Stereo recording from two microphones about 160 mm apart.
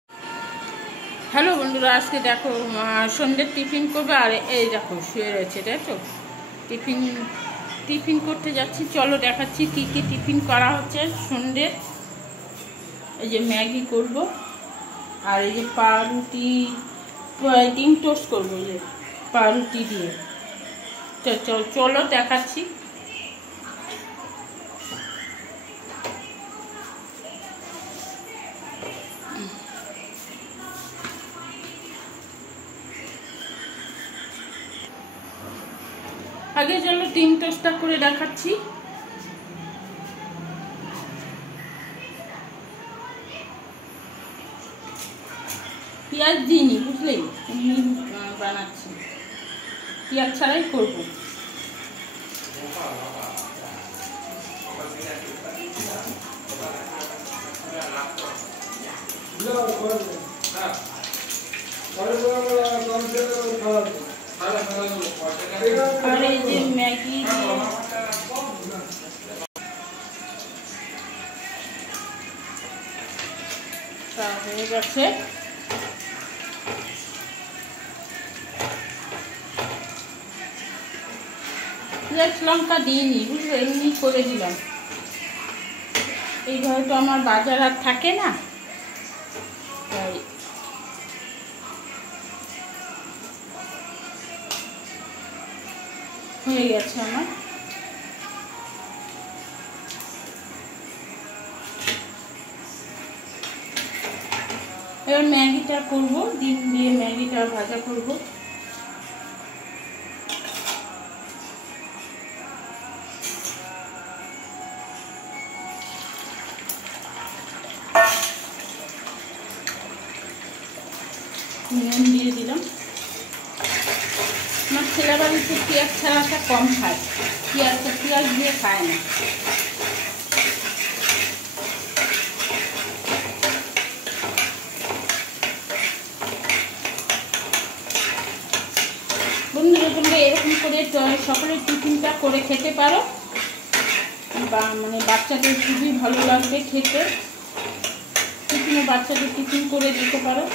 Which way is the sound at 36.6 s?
20° left (ahead or behind).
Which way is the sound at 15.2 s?
20° left (ahead or behind).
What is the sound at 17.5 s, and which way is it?
A woman's voice, 30° left (ahead or behind).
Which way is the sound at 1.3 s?
15° left (ahead or behind).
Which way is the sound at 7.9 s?
15° left (ahead or behind).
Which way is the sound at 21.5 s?
20° left (ahead or behind).